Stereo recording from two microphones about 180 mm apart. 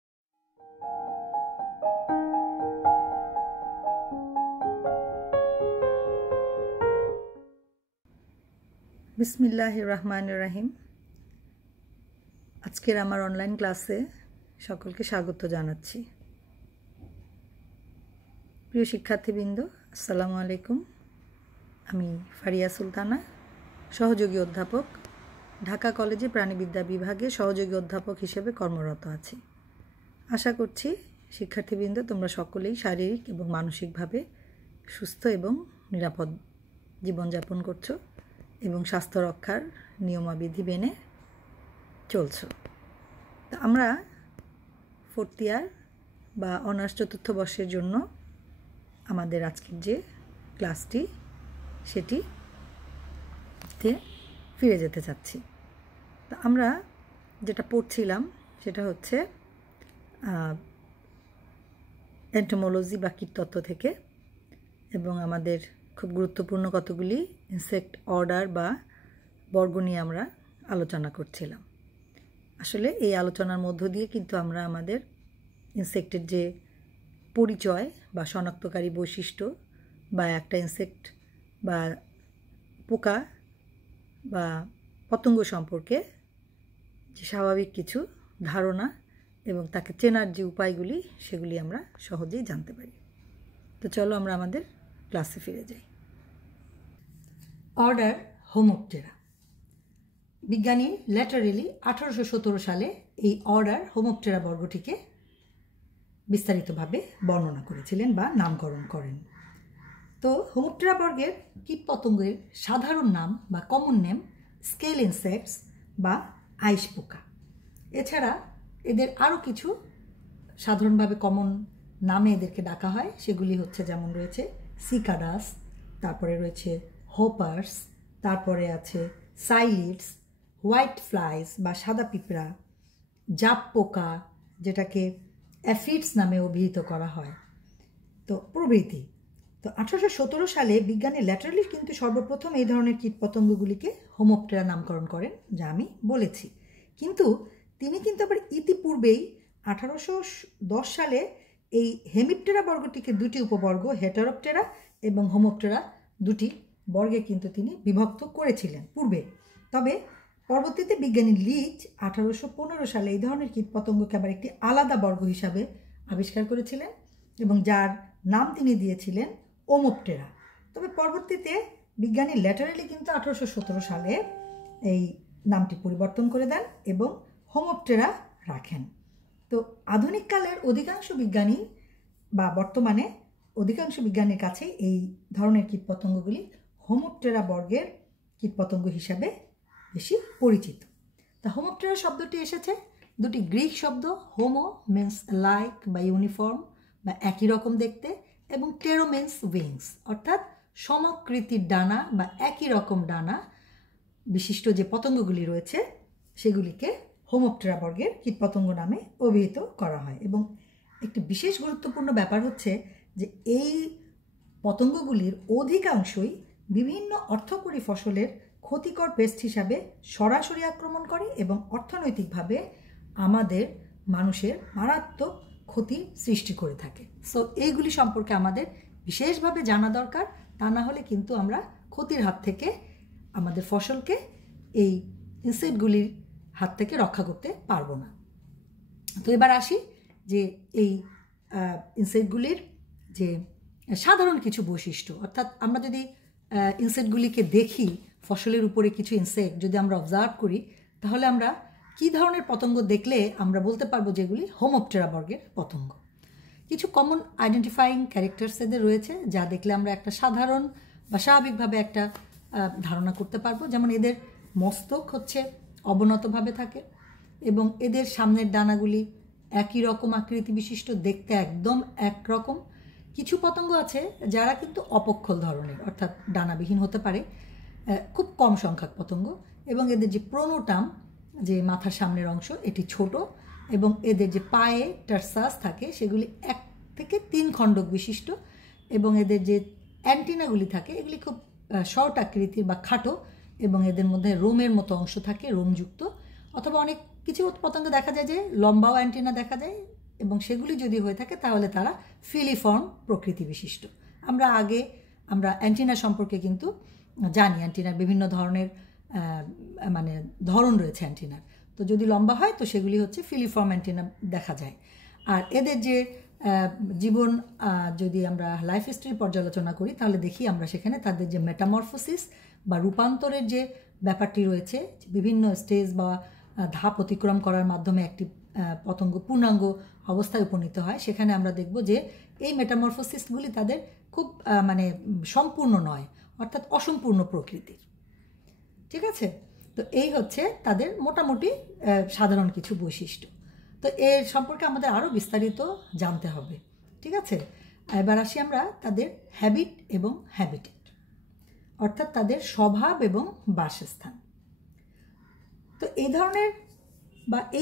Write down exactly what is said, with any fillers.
बिस्मिल्लाहिर्रहमानिर्रहीम। आजकेर आमार अनलाइन क्लासे सकलके स्वागत जानाच्छि। प्रिय शिक्षार्थीबृंद अस्सलामु आलैकुम। आमी फारिया सुल्ताना, सहयोगी अध्यापक, ढाका कलेजे प्राणीविद्या विभागे सहयोगी अध्यापक हिसेबे कर्मरत आछि। आशा करछि शिक्षार्थीबृंद तोमरा सकलेई शारीरिक एबं मानसिकभावे सुस्थ एबं निरापद जीवन यापन करछो एवं स्वास्थ्य रक्षार नियमाविधि मेने चलछो। तो आमरा फोर्थ ईयर बा अनार्स चतुर्थ बर्षेर जोन्नो आमादेर आजकेर जे क्लासटी सेटिते फिरे जेते चाচ্ছি। तो आमरा जेटा पढ़ছিলাম सेटा হচ্ছে एंटोमोलॉजी बा कीटतत्व থেকে এবং আমাদের खूब गुरुत्वपूर्ण कतगुली इनसेक्ट अर्डार बा बर्ग निये आमरा आलोचना करछिलाम। आसले एई आलोचनार मध्य दिये किन्तु आमरा आमादेर इनसेक्टेर जे परिचय बा शनाक्तकारी वैशिष्ट्य बा एकटा इनसेक्ट बा पोका बा पतंग सम्पर्के जे स्वाभाविक किछु धारणा एबं ताके चेनार जे उपायगुली सेगुली आमरा सहजेई जानते पारी। तो चलो आमरा आमादेर क्लासे फिरे जाई। अर्डार होमोप्टेरा विज्ञानी ল্যাটারেলি अठारोशो सतरो साले এই अर्डार होमोप्टेरा बर्गটিকে বিস্তারিতভাবে বর্ণনা করেছিলেন বা নামকরণ করেন। তো হোমোপ্টেরা বর্গের কীটপতঙ্গের সাধারণ নাম বা কমন নেম স্কেল ইনসেক্টস বা আইস পোকা। এছাড়া এদের আরও কিছু সাধারণভাবে কমন নামে এদেরকে ডাকা হয়, সেগুলি হচ্ছে যেমন রয়েছে সিকাডাস, তারপরে রয়েছে হোপার্স, তারপরে আছে সাইলিডস, হোয়াইট ফ্লাইস বা সাদা পিঁপড়া, জাপ পোকা যেটাকে অ্যাফিডস নামে অভিহিত করা হয়, তো প্রভৃতি। তো আঠারোশো সতেরো সালে বিজ্ঞানী ল্যাটারালি কিন্তু সর্বপ্রথম এই ধরনের কীটপতঙ্গগুলিকে হোমোপ্টেরা নামকরণ করেন, যা আমি বলেছি। কিন্তু তিনি কিন্তু আবার ইতিপূর্বেই আঠারোশো দশ সালে এই হেমিপ্টেরা বর্গটিকে দুটি উপবর্গ হেটারোপ্টেরা এবং হোমোপ্টেরা দুটি বর্গে কিন্তু তিনি বিভক্ত করেছিলেন পূর্বে। তবে পরবর্তীতে বিজ্ঞানী লিচ আঠারোশো পনেরো সালে এই ধরনের কীটপতঙ্গকে আবার একটি আলাদা বর্গ হিসাবে আবিষ্কার করেছিলেন এবং যার নাম তিনি দিয়েছিলেন ওমোপ্টেরা। তবে পরবর্তীতে বিজ্ঞানী ল্যাটারালি কিন্তু আঠারোশো সতেরো সালে এই নামটি পরিবর্তন করে দেন এবং হোমোপ্টেরা রাখেন। তো আধুনিক কালের অধিকাংশ বিজ্ঞানী বা বর্তমানে অধিকাংশ বিজ্ঞানীর কাছে এই ধরনের কীটপতঙ্গগুলি হোমোপ্টেরা বর্গের কীটপতঙ্গ হিসাবে বেশি পরিচিত। তা হোমোপটেরা শব্দটি এসেছে দুটি গ্রিক শব্দ, হোমো মিন্স লাইক বা ইউনিফর্ম বা একই রকম দেখতে, এবং টেরো মিন্স উইংস অর্থাৎ সমকৃতির ডানা বা একই রকম ডানা বিশিষ্ট যে পতঙ্গগুলি রয়েছে সেগুলিকে হোমোপটেরা বর্গের কীটপতঙ্গ নামে অভিহিত করা হয়। এবং একটি বিশেষ গুরুত্বপূর্ণ ব্যাপার হচ্ছে যে এই পতঙ্গগুলির অধিকাংশই বিভিন্ন অর্থকরী ফসলের ক্ষতিকর পেস্ট হিসাবে সরাসরি আক্রমণ করে এবং অর্থনৈতিকভাবে আমাদের মানুষের মারাত্মক ক্ষতি সৃষ্টি করে থাকে। সো এইগুলি সম্পর্কে আমাদের বিশেষভাবে জানা দরকার, তা না হলে কিন্তু আমরা ক্ষতির হাত থেকে আমাদের ফসলকে এই ইনসেক্টগুলির হাত থেকে রক্ষা করতে পারবো না। তো এবার আসি যে এই ইনসেক্টগুলির যে সাধারণ কিছু বৈশিষ্ট্য, অর্থাৎ আমরা যদি ইনসেক্টগুলিকে দেখি, ফসলের উপরে কিছু ইনসেক্ট যদি আমরা অবজার্ভ করি, তাহলে আমরা কী ধরনের পতঙ্গ দেখলে আমরা বলতে পারবো যেগুলি হোমোপটেরা বর্গের পতঙ্গ। কিছু কমন আইডেন্টিফাইং ক্যারেক্টার্স এদের রয়েছে যা দেখলে আমরা একটা সাধারণ বা স্বাভাবিকভাবে একটা ধারণা করতে পারবো। যেমন এদের মস্তক হচ্ছে অবনতভাবে থাকে এবং এদের সামনের ডানাগুলি একই রকম আকৃতি বিশিষ্ট, দেখতে একদম একরকম। কিছু পতঙ্গ আছে যারা কিন্তু অপক্ষল ধরনের অর্থাৎ ডানাবিহীন হতে পারে, খুব কম সংখ্যক পতঙ্গ, এবং এদের যে প্রোনোটাম যে মাথার সামনের অংশ এটি ছোট এবং এদের যে পায়ে টার্সাস থাকে সেগুলি এক থেকে তিন খণ্ডক বিশিষ্ট এবং এদের যে অ্যান্টিনাগুলি থাকে এগুলি খুব শর্ট আকৃতির বা খাটো এবং এদের মধ্যে রোমের মতো অংশ থাকে, রোমযুক্ত। অথবা অনেক কিছু পতঙ্গ দেখা যায় যে লম্বাও অ্যান্টিনা দেখা যায় এবং সেগুলি যদি হয়ে থাকে তাহলে তারা ফিলিফর্ম প্রকৃতি বিশিষ্ট। আমরা আগে আমরা অ্যান্টিনা সম্পর্কে কিন্তু জানি, অ্যান্টিনার বিভিন্ন ধরনের মানে ধরন রয়েছে অ্যান্টিনার। তো যদি লম্বা হয় তো সেগুলি হচ্ছে ফিলিফর্ম অ্যান্টিনা দেখা যায়। আর এদের যে জীবন যদি আমরা লাইফ হিস্ট্রি পর্যালোচনা করি তাহলে দেখি আমরা সেখানে তাদের যে মেটামরফোসিস বা রূপান্তরের যে ব্যাপারটি রয়েছে, বিভিন্ন স্টেজ বা ধাপ অতিক্রম করার মাধ্যমে একটি পতঙ্গ পূর্ণাঙ্গ অবস্থায় উপনীত হয়, সেখানে আমরা দেখব যে এই মেটামরফোসিসগুলি তাদের খুব মানে সম্পূর্ণ নয়, অর্থাৎ অসম্পূর্ণ প্রকৃতির। ঠিক আছে, তো এই হচ্ছে তাদের মোটামুটি সাধারণ কিছু বৈশিষ্ট্য। তো এর সম্পর্কে আমাদের আরও বিস্তারিত জানতে হবে। ঠিক আছে, এবার আসি আমরা তাদের হ্যাবিট এবং হ্যাবিটেট, অর্থাৎ তাদের স্বভাব এবং বাসস্থান। তো এই ধরনের বা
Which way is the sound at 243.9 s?
60° left (ahead or behind).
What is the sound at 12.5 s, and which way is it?
A woman's voice, 15° left (ahead or behind).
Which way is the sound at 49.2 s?
10° left (ahead or behind).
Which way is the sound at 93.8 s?
5° left (ahead or behind).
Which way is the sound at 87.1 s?
10° left (ahead or behind).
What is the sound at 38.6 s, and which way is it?
Speech, 15° left (ahead or behind).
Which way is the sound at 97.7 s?
55° left (ahead or behind).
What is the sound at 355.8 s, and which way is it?
A woman's voice, 50° left (ahead or behind).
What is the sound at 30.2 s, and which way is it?
A woman's voice, 15° left (ahead or behind).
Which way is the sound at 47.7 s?
5° left (ahead or behind).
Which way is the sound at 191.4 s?
50° left (ahead or behind).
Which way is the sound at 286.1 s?
50° left (ahead or behind).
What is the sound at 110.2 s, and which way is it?
A woman's voice, 55° left (ahead or behind).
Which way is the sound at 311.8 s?
50° left (ahead or behind).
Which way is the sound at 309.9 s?
55° left (ahead or behind).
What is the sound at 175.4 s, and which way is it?
Speech, 50° left (ahead or behind).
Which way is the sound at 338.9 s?
50° left (ahead or behind).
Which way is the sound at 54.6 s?
15° left (ahead or behind).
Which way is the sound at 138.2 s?
55° left (ahead or behind).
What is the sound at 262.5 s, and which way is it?
Speech, 55° left (ahead or behind).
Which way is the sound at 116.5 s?
55° left (ahead or behind).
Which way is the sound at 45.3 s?
15° left (ahead or behind).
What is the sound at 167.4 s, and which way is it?
Speech, 55° left (ahead or behind).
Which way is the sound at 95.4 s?
5° left (ahead or behind).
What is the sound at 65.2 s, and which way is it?
Speech, 10° left (ahead or behind).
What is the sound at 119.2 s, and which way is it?
A woman's voice, 55° left (ahead or behind).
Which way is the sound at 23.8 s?
15° left (ahead or behind).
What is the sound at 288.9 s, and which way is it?
A woman's voice, 50° left (ahead or behind).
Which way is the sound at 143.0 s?
55° left (ahead or behind).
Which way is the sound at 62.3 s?
10° left (ahead or behind).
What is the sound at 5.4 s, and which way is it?
Music, 25° left (ahead or behind).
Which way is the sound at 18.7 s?
15° left (ahead or behind).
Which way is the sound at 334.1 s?
55° left (ahead or behind).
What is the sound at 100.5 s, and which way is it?
A woman's voice, 55° left (ahead or behind).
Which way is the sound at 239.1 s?
60° left (ahead or behind).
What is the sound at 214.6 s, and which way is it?
A woman's voice, 50° left (ahead or behind).